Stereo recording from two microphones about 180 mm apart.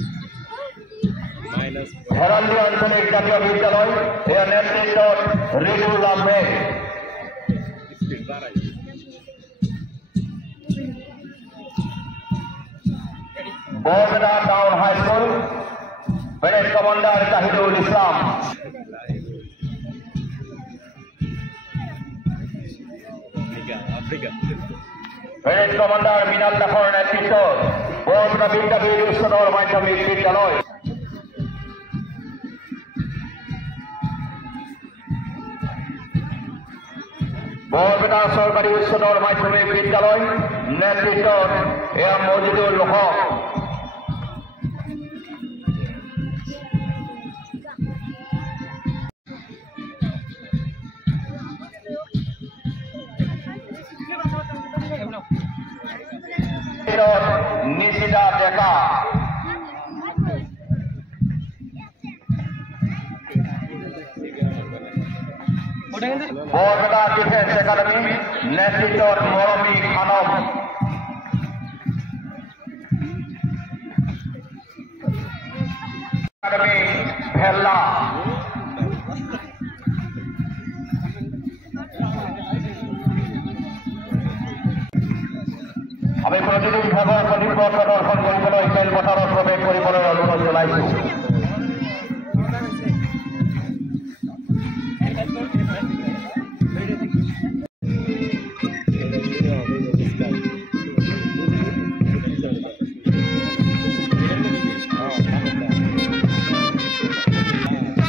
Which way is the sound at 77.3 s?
10° left (ahead or behind).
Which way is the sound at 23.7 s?
45° right (ahead or behind).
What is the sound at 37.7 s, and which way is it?
A man's voice, 20° left (ahead or behind).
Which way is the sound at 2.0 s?
20° left (ahead or behind).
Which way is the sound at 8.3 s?
50° right (ahead or behind).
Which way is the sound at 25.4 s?
20° left (ahead or behind).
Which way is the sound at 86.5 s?
25° left (ahead or behind).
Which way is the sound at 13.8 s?
20° left (ahead or behind).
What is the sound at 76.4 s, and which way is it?
Bleat, 10° left (ahead or behind).